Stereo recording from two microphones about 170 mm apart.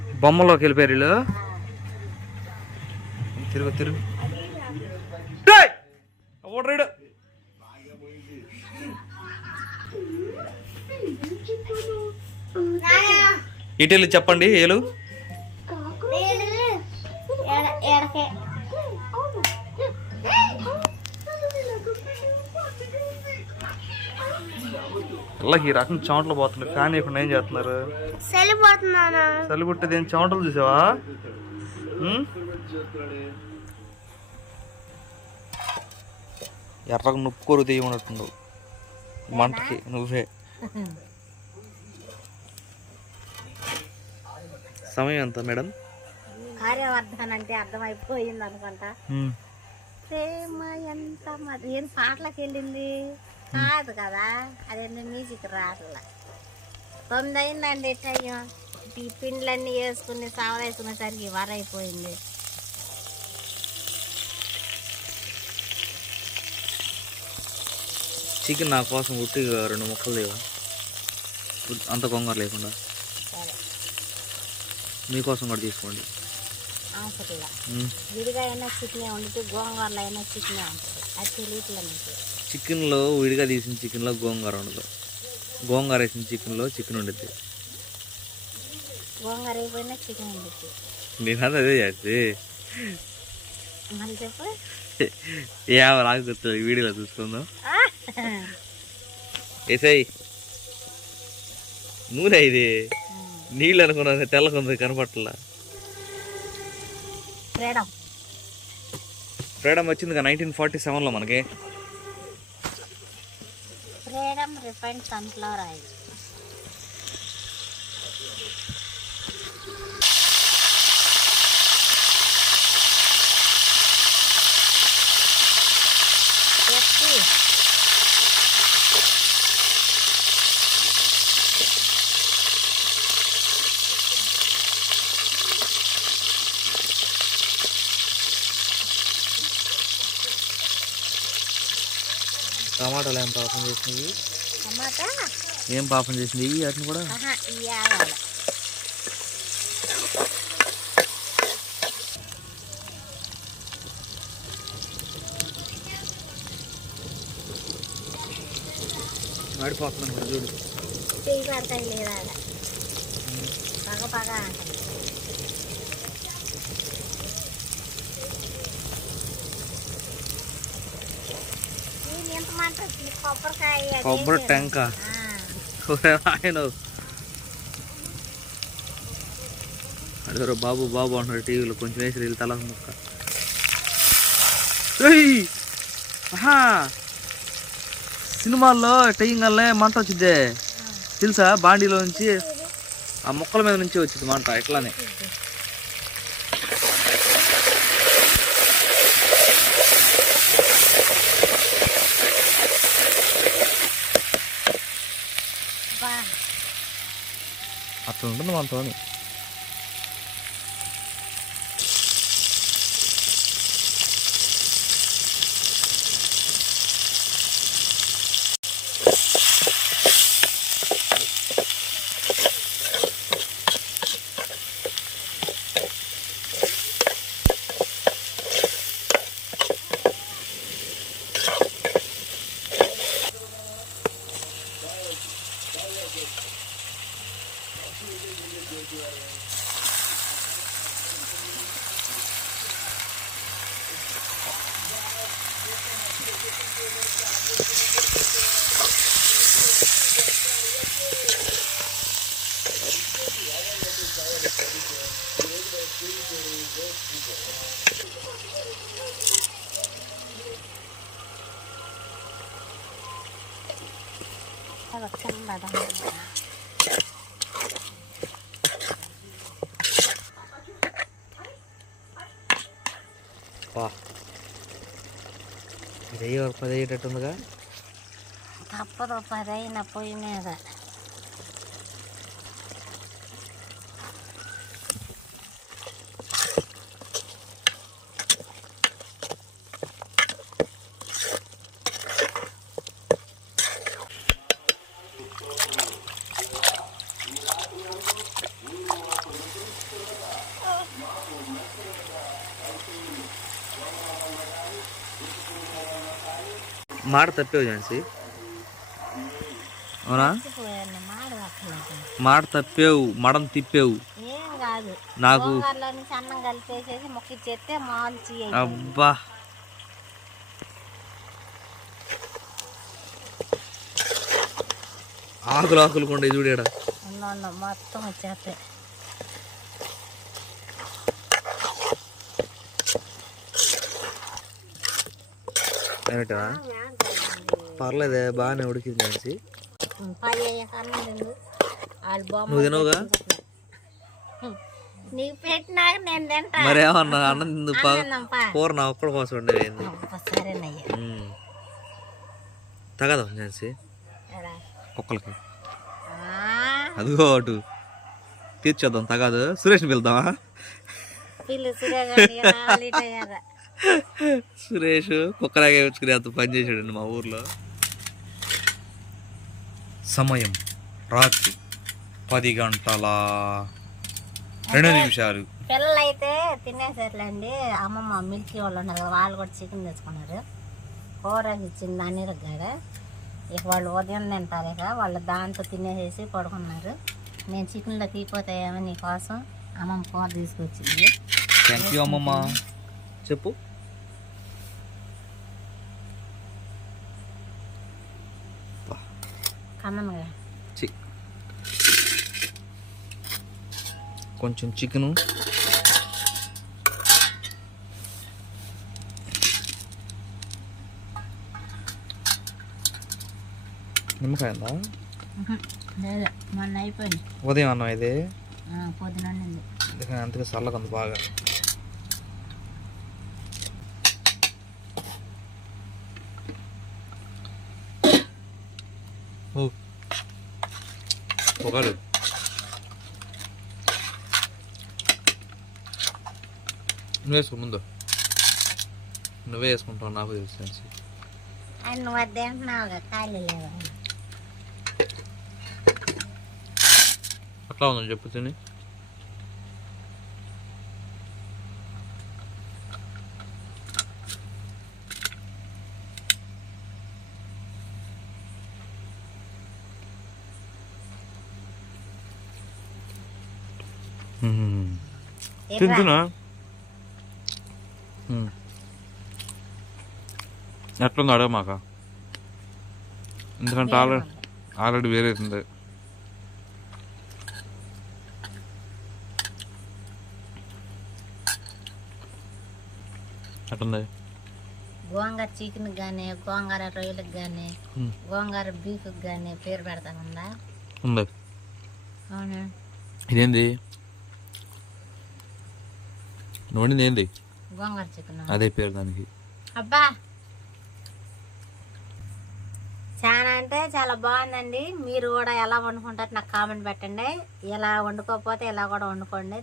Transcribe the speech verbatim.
బొమ్మలోకి వెళ్ళిపోయారు వీళ్ళు. తిరుగు తిరుగు ఓడరాడు. ఇటెళ్ళు చెప్పండి. ఏలు అల్లకి ఈ రకం చెమటలు పోతున్నారు. కానీ ఇక్కడ ఏం చేస్తున్నారు? చలి పుట్టేది ఏం చెమటలు చూసావా? ఎర్రగా నొప్పుకోరు తీయమన్నట్టు మంటకి నువ్వే. సమయం ఎంత మేడం? కార్యవర్ధన్ అంటే అర్థమైపోయింది అనుకుంటా. ప్రేమ ఎంత ఏం పాటలకు వెళ్ళింది కాదు కదా, అదేంటి మ్యూజిక్ రాట్లా. తొమ్మిది అయిందండి టైం. ఈ పిండ్లన్నీ వేసుకుని సావలేసుకునేసరికి వరైపోయింది. చికెన్ నా కోసం ఉట్టి రెండు ముక్కలు లేవా? అంత కొంగర లేకుండా మీకోసం కూడా తీసుకోండి. విడిగా అయినా చికెన్ వండితే గోంగూరలో అయినా చికెన్ ఉంటుంది. అది తెలియట్లే మీకు. చికెన్లో విడిగా తీసిన చికెన్లో గోంగూర ఉండదు. గోంగూర వేసిన చికెన్లో చికెన్ ఉండుద్ది. గోంగూర అయిపోయినా చికెన్ ఉండుద్ది. నేను అదే చేస్తే మళ్ళీ చెప్పు. ఏ రాకు గుర్తుంది. వీడియోలో చూసుకుందాం. ఏసాయి నూనె ఇది నీళ్ళు అనుకున్నా తెల్లకుంది కనపట్లా. ఫ్రీడమ్ ఫ్రీడమ్ వచ్చింది కదా నైన్టీన్ ఫార్టీ సెవెన్ లో మనకి. Freedom refined sunflower oil. టమాటాలు ఏం పాపం చేసింది? టమాటా ఏం పాపం చేసింది? వాటిని కూడా ఆడిపోతున్నాను కూడా చూడు. చెయ్యి పడతాయి లేదా బాగా బాగా కొబ్బరి టెంక ఆయన అడిగారు. బాబు బాబు అంటున్నారు టీవీలో. కొంచెం వేసి వీళ్ళు తల ముక్క. సినిమాల్లో టైంగల్నే మంట వచ్చిద్దే తెలుసా? బాండీలో నుంచి ఆ మొక్కల మీద నుంచి వచ్చింది మంట. ఎట్లానే అట్లా ఉంటుంది మనతో. నెయ్యి ఒక పది అయ్యేటట్టుందిగా. తప్పదు, పది అయిన పొయ్యి మీద. ಮಾಡು ತಪ್ಪೇವು ಜಾನ್ಸಿ అవునా? మాట తప్పేవు, మడం తిప్పేవు. నాకు అబ్బా ఆకులు ఆకులు కొండ చూడాడ మొత్తం వచ్చేస్తే ఏమిటా పర్లేదే, బాగానే ఉడికింది అనేసి. నువ్వు తినవుగా? మరేమన్నా అన్నం తిందు కూర నా ఒక్కడి కోసం ఉండేది తగదా ఝాన్సీ కుక్కలకి. అదిగో అటు తీర్చేద్దాం తగదు. సురేష్ని పిలుద్దామా? సురేష్ కుక్కలాగే వచ్చుకుని అంత పని చేసాడండి మా ఊర్లో. సమయం రాత్రి పది గంటల రెండు నిమిషాలు. పిల్లలు అయితే తినేసేట్లండి. అమ్మమ్మ మిల్కీ వాళ్ళు ఉన్నారు కదా, వాళ్ళు కూడా చికెన్ తెచ్చుకున్నారు. కూర ఇచ్చింది అన్నిరగాడ. ఇక వాళ్ళు ఉదయం తింటారు, ఇక వాళ్ళు దాంతో తినేసేసి పడుకున్నారు. నేను చికెన్లో తీపోతాయేమో నీ కోసం అమ్మమ్మ కూర తీసుకొచ్చింది. థ్యాంక్ యూ అమ్మమ్మ. చెప్పు. కొంచెం చికెను, నిమ్మకాయ మొన్న అయిపోయింది. ఉదయం అన్నం ఇది పొద్దున అంతగా చల్లకంది బాగా. పొగలు నువ్వు వేసుకో ముందు. నువ్వే వేసుకుంటావు నాకు తెలుసు. అట్లా ఉందని చెప్పు తిని. తింటున్నా ఎట్లుంది అడగ మాక, ఎందుకంటే ఆల్రెడీ ఆల్రెడీ వేరే అవుతుంది. ఎట్లుంది? గోంగూర చికెన్ కానీ, గోంగూర రొయ్యలకు కానీ, గోంగూర బీఫ్కి కానీ పేరు పెడతానుందా? ఉంది. అవునా? ఇదేంది నూనె? ఏంది? గోంగూర చికెన్. అదే పేరు దానికి. అబ్బా చాలా అంటే చాలా బాగుందండి. మీరు కూడా ఎలా వండుకుంటారు నాకు కామెంట్ పెట్టండి. ఇలా వండుకోకపోతే ఇలా కూడా వండుకోండి.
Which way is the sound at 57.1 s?
20° right (ahead or behind).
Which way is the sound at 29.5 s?
15° right (ahead or behind).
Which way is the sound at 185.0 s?
10° right (ahead or behind).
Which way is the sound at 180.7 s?
5° right (ahead or behind).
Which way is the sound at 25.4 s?
10° right (ahead or behind).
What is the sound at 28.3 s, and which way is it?
A child's voice, 90° right.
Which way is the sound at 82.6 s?
5° right (ahead or behind).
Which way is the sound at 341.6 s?
25° right (ahead or behind).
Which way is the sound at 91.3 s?
5° right (ahead or behind).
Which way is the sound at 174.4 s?
10° left (ahead or behind).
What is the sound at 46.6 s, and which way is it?
A woman's voice, 20° right (ahead or behind).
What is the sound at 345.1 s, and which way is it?
A woman's voice, 5° right (ahead or behind).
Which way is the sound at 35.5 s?
50° right (ahead or behind).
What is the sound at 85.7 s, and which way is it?
Speech, 5° right (ahead or behind).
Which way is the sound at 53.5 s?
20° right (ahead or behind).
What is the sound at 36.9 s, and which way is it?
Speech, 65° left (ahead or behind).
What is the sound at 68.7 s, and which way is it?
A woman's voice, 5° right (ahead or behind).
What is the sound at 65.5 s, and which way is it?
Frying, 20° right (ahead or behind).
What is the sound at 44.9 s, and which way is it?
Speech, 5° right (ahead or behind).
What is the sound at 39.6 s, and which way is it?
Speech, 60° left (ahead or behind).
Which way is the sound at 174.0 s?
20° left (ahead or behind).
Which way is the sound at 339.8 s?
25° right (ahead or behind).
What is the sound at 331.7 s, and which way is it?
Dog, 10° right (ahead or behind).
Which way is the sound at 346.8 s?
Centre (ahead or behind).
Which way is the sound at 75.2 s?
Centre (ahead or behind).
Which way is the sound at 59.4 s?
Centre (ahead or behind).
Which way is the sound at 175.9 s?
5° right (ahead or behind).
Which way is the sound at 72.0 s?
5° right (ahead or behind).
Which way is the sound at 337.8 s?
Centre (ahead or behind).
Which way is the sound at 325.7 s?
5° right (ahead or behind).